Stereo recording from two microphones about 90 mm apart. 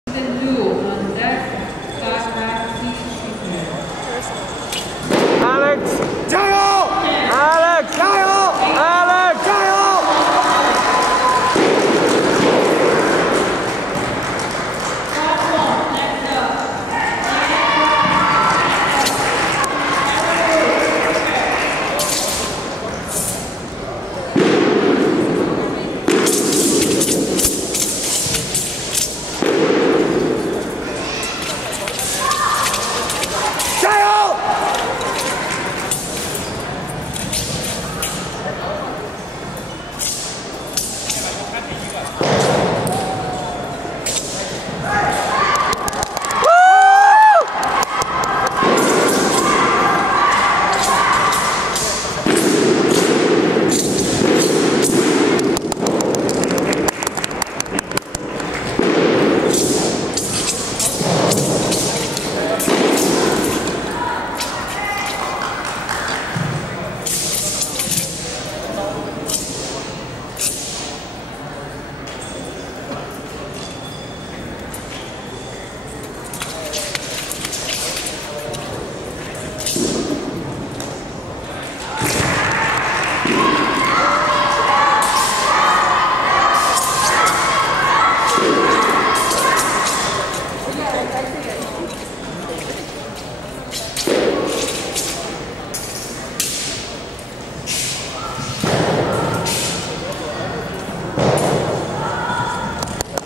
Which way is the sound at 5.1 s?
10° right (ahead or behind).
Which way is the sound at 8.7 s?
15° right (ahead or behind).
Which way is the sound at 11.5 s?
Centre (ahead or behind).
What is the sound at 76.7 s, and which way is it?
Run, 5° left (ahead or behind).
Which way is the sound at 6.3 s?
25° right (ahead or behind).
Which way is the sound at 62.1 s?
Centre (ahead or behind).